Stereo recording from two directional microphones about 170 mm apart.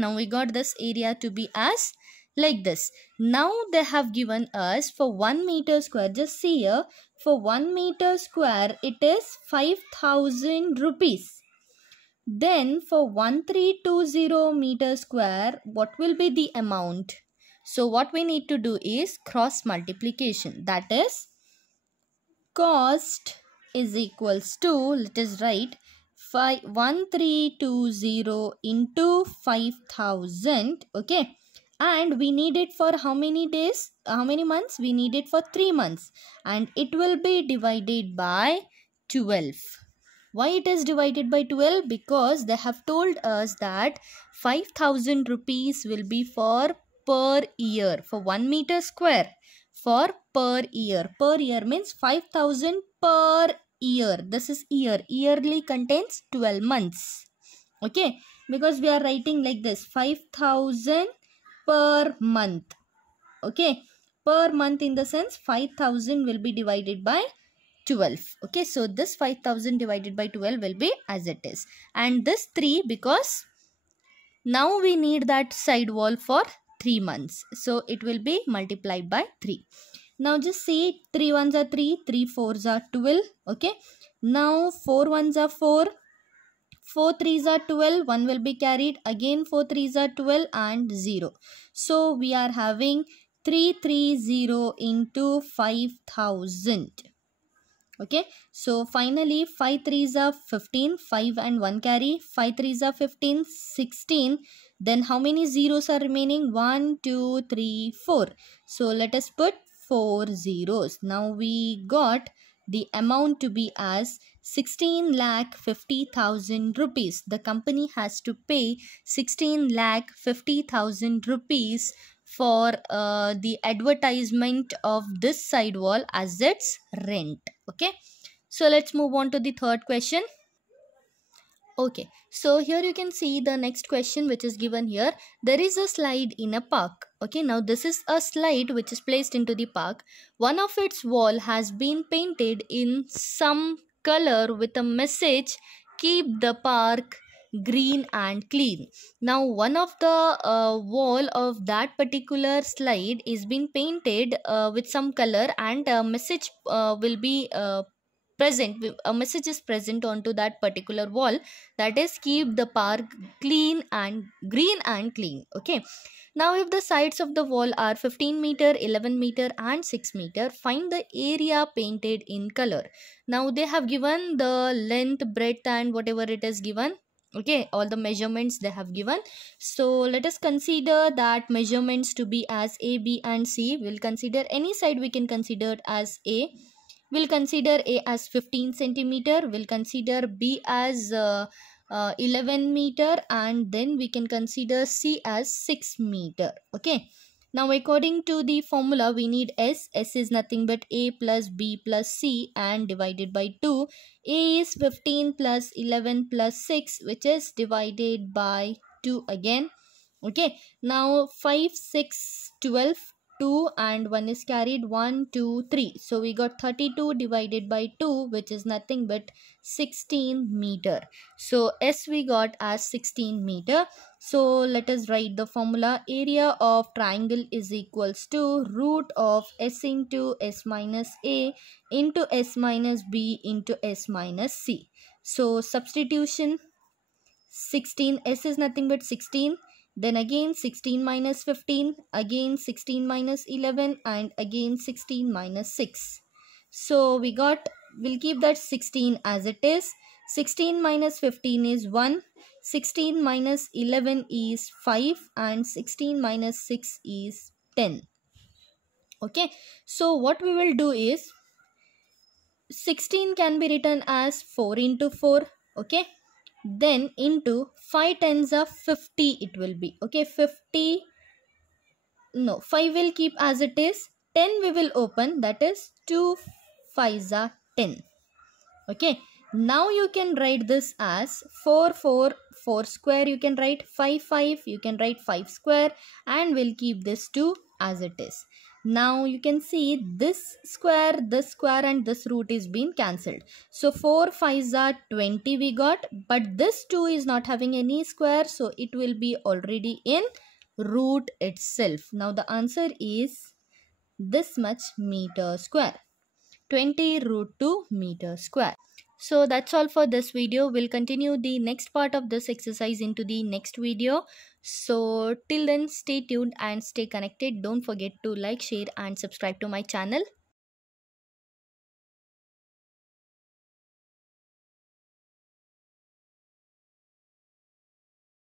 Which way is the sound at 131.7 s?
5° right (ahead or behind).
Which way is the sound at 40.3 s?
30° right (ahead or behind).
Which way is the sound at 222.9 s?
30° right (ahead or behind).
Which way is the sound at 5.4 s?
30° right (ahead or behind).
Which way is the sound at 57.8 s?
35° right (ahead or behind).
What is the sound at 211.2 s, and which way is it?
A woman's voice, 35° right (ahead or behind).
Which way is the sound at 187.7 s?
25° right (ahead or behind).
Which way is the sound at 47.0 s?
Centre (ahead or behind).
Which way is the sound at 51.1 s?
35° right (ahead or behind).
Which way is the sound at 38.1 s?
5° right (ahead or behind).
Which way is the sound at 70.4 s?
5° right (ahead or behind).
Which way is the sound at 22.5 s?
35° right (ahead or behind).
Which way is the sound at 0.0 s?
5° right (ahead or behind).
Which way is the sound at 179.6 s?
35° right (ahead or behind).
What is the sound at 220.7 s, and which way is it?
A woman's voice, 15° right (ahead or behind).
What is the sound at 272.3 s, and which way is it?
A woman's voice, 35° right (ahead or behind).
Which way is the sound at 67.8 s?
15° right (ahead or behind).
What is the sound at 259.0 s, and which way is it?
A woman's voice, 35° right (ahead or behind).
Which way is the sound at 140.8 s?
Centre (ahead or behind).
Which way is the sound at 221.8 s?
5° right (ahead or behind).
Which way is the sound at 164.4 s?
5° right (ahead or behind).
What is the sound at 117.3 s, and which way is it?
A woman's voice, 30° right (ahead or behind).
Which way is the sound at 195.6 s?
30° right (ahead or behind).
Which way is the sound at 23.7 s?
30° right (ahead or behind).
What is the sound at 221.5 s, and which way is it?
Speech, 5° left (ahead or behind).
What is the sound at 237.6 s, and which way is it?
Speech, 30° right (ahead or behind).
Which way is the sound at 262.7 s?
30° right (ahead or behind).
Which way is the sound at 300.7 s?
20° right (ahead or behind).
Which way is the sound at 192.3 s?
25° right (ahead or behind).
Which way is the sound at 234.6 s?
35° right (ahead or behind).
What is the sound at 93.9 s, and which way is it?
Speech, 30° right (ahead or behind).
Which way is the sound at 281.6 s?
35° right (ahead or behind).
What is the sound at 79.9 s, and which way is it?
Speech, 35° right (ahead or behind).